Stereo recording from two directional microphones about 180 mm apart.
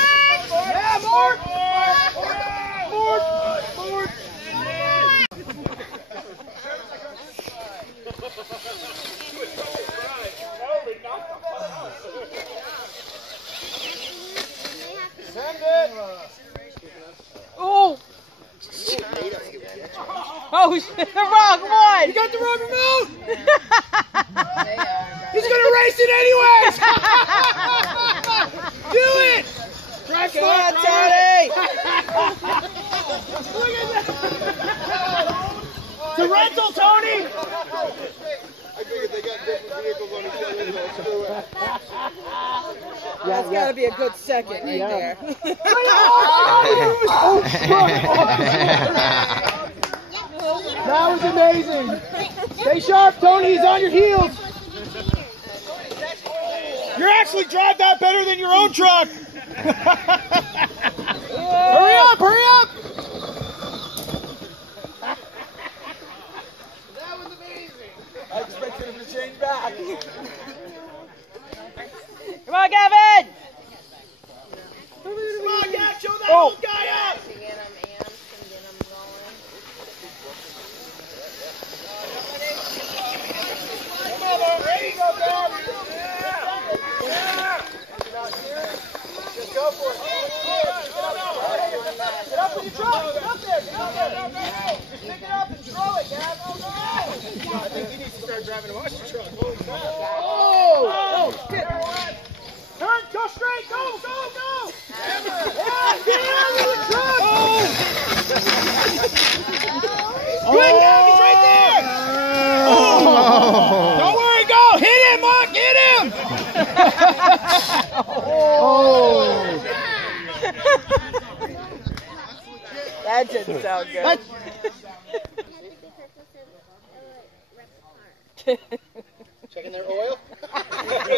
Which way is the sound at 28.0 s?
30° right (ahead or behind).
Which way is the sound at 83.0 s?
45° right (ahead or behind).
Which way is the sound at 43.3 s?
60° right (ahead or behind).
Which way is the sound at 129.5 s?
35° right (ahead or behind).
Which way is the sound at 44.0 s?
60° right (ahead or behind).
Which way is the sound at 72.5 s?
Centre (ahead or behind).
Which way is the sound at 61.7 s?
35° right (ahead or behind).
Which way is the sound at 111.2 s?
55° right (ahead or behind).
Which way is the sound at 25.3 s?
35° right (ahead or behind).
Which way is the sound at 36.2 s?
50° right (ahead or behind).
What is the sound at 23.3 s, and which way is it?
Snicker, 5° right (ahead or behind).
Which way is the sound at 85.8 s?
15° right (ahead or behind).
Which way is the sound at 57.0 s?
50° right (ahead or behind).